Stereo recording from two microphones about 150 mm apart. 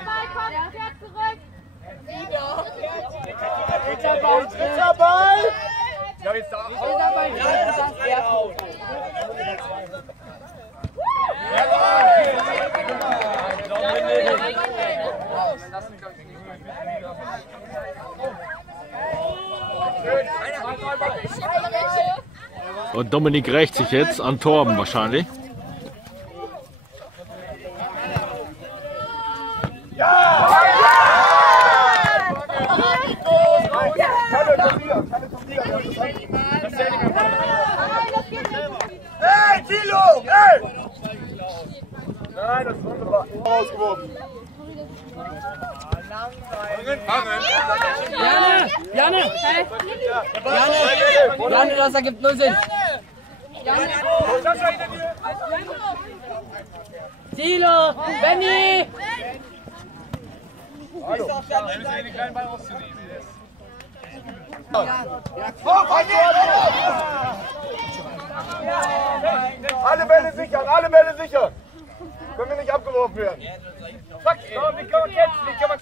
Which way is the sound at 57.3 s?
40° right (ahead or behind).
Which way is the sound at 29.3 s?
40° left (ahead or behind).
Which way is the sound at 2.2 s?
25° left (ahead or behind).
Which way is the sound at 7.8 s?
55° left (ahead or behind).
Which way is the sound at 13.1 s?
90° right.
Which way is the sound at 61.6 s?
Centre (ahead or behind).